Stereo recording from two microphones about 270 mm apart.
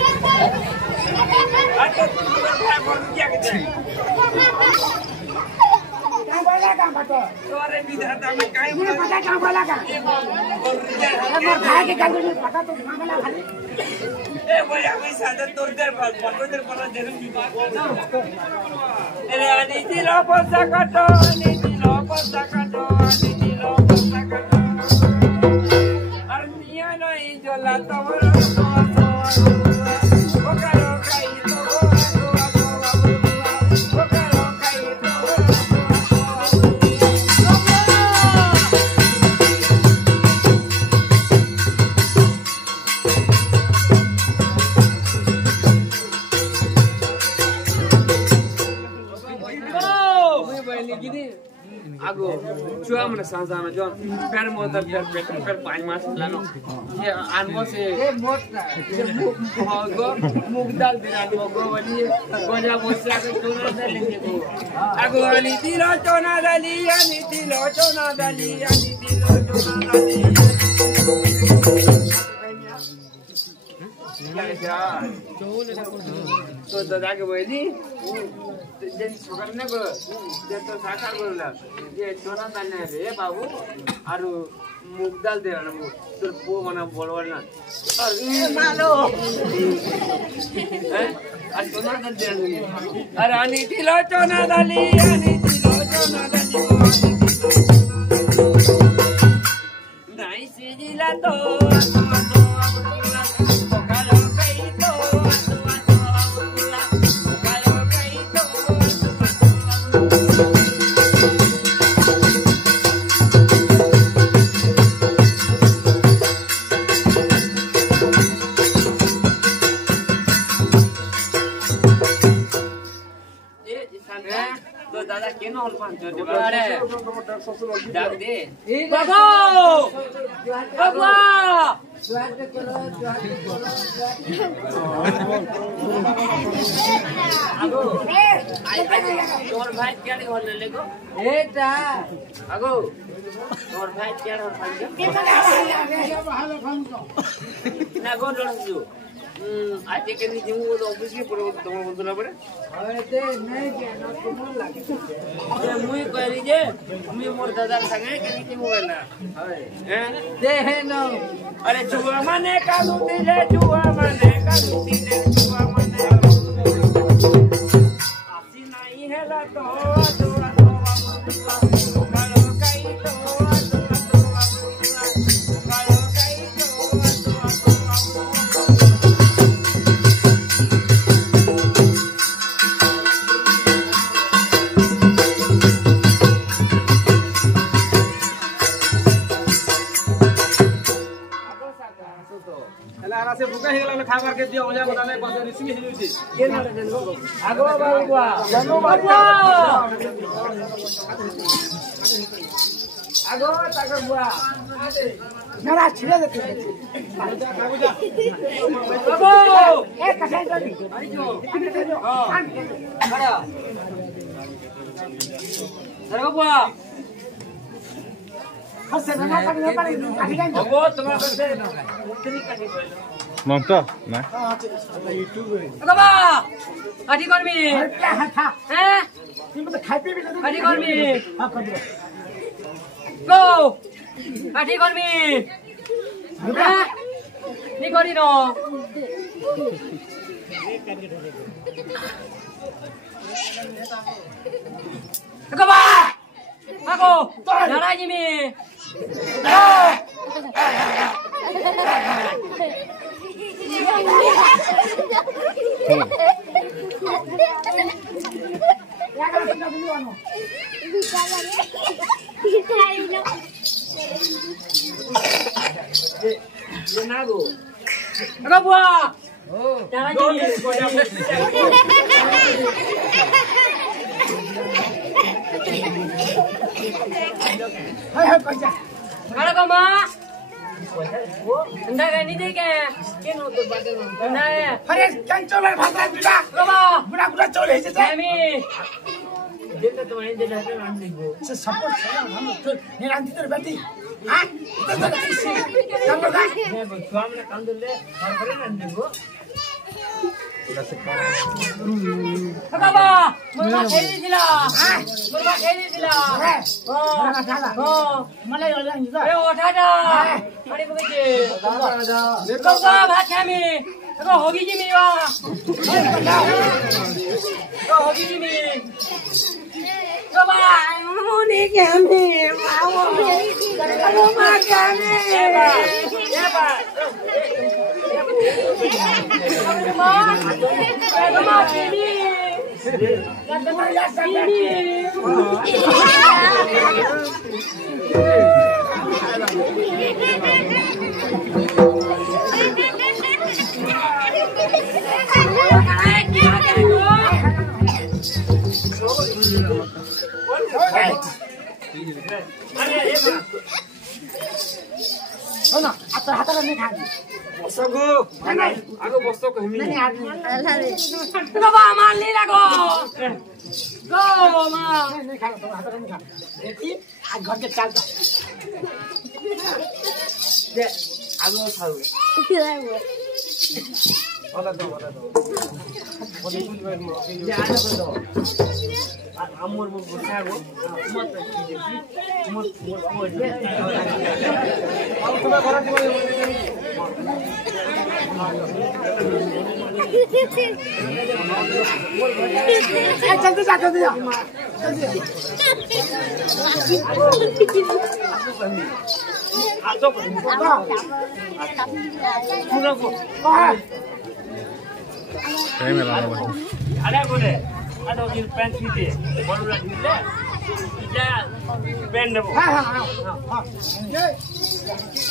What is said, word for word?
Aku cuma mana sama-sama jual per motor per per per paling masuk lano. Ya anmo se mogo mugdal dengan mogo wali goja bosra ke chona dali tu. Aku ani tilo chona dali ani tilo chona dali ani tilo chona dali. तो दादा के बोली जन सुगन्ने को जे तो साकार बोलला ये चोना दाने रे बाबू आरु मुगदाल दे ना मु तोर पो मना बोलवर ना अरे मालो हैं आ चोना दाल दे अरे अनि तिलो चोना दाली अनि तिलो चोना दाली नाइ सिजिला तो Dag deh. Bago! Bago! Jual deh kalau jual deh kalau jual. Ago. Ay ay. Tor bhai kya ni holle lego? Eta. Ago. Tor bhai kya hor bhai? Na go donju. Hmm, आते के नहीं जिम्मो तो obviously पूरे तो तुम बोलते ना पड़े। अरे ते नहीं क्या ना तुम्हारे लागे। ये मुझे कह लीजिए, मुझे मोर दादा संगे के नहीं जिम्मो है ना। हैं? ते है ना। अरे जुआ मने का लूटी ले, जुआ मने का लूटी ले, जुआ मने। आसी नहीं है ला तो जुआ तो कालो कई तो कालो कई तो से भूखा है गला खा करके दिया हो जाए बताने बस रिसी में हिलुसी ये ना आगो बाबूआ जनो बाबूआ आगो ताकर बुआ मेरा छिले देते बाबूजा बाबूजा बाबू ए कसाई जल्दी अरे जो हां खड़ा अरे बुआ ममता ना यूट्यूब बाबा काटी करबी हैं तुम तो खाई पी भी काटी करबी हां कर दो गो काटी करबी हैं नी करी न बाबा आगो लड़ाई जी में Agak buah. Oh. Jangan jadi. Hai hai kerja. Kalau kamu, anda kan ini deh ke? Kena untuk badan. Anda ya. Hari kancolan bahasa kita. Kamu. Budak budak coli aja. Kami. Dia tu tuan ini dah ada nanti go. Support saya, kamu tu ni nanti terbati. Hah? Kamu kan? Saya bersuam nak kantor le. Hari nanti go. Apa? Mula kiri sila. Mula kiri sila. Oh, oh. Mana yang orang juga? Eh, orang ada. Hari begitu. Kau kau bahat kami. Kau hoki jimi wah. Kau hoki jimi. Kau bah, mau ni kami. Mau. Kalau makan ni. Ya bah. Kamu sini. Kamu sini. Mana? Atas atas ni kan? Bosaku, aku bosaku hemi. Bapa mali lah go, go ma. Ni kan, atas ni kan. Jadi, agak kita calta. Je, aku tahu. Mana tu, mana tu. Je, ada tu. Amor mau berusaha go, umat jadi, umat umat umat je. Aku cuma orang cuma. Eh, jatuh jatuh dia. Atau apa? Kurang kok. Saya melalui apa? Ada apa ni? Ada jenis pen sini. Baru lagi ni. Ija pen apa? Ha ha ha.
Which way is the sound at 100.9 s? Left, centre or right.
Centre.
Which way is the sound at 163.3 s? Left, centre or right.
Centre.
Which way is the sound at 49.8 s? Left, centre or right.
Centre.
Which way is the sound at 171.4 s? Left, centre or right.
Centre.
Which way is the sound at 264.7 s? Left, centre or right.
Centre.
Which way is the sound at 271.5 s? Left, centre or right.
Right.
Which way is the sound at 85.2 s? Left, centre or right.
Centre.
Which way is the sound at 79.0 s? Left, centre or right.
Centre.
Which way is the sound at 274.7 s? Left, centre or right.
Right.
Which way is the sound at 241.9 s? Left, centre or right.
Centre.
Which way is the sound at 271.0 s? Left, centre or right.
Right.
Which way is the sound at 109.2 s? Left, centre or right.
Centre.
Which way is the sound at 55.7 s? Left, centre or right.
Centre.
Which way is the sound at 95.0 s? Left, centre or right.
Centre.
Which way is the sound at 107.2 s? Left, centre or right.
Centre.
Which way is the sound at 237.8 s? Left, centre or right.
Centre.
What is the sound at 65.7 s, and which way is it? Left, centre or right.
A man's voice, centre.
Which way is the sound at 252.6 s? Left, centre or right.
Centre.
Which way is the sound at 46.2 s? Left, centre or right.
Centre.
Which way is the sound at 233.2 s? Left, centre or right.
Centre.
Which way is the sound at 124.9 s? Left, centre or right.
Centre.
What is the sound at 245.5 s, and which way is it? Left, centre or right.
A man's voice, centre.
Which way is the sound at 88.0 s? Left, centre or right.
Centre.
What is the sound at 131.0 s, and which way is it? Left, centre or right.
A man's voice, centre.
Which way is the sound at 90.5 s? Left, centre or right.
Right.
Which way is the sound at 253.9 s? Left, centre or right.
Right.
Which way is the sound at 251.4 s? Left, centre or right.
Centre.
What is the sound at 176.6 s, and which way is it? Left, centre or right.
Music, centre.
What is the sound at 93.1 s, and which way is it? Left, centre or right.
Speech, centre.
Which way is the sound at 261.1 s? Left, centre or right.
Centre.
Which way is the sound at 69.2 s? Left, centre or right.
Centre.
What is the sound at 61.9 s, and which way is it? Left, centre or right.
Speech, centre.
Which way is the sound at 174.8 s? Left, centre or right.
Centre.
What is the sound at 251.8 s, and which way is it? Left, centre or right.
A man's voice, centre.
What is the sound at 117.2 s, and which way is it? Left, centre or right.
Music, centre.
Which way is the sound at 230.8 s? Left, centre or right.
Centre.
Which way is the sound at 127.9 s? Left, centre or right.
Centre.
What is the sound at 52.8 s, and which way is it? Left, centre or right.
A man's voice, centre.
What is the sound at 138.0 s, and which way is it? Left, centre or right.
Speech, right.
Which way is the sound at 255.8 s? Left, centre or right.
Centre.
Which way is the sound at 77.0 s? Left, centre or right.
Centre.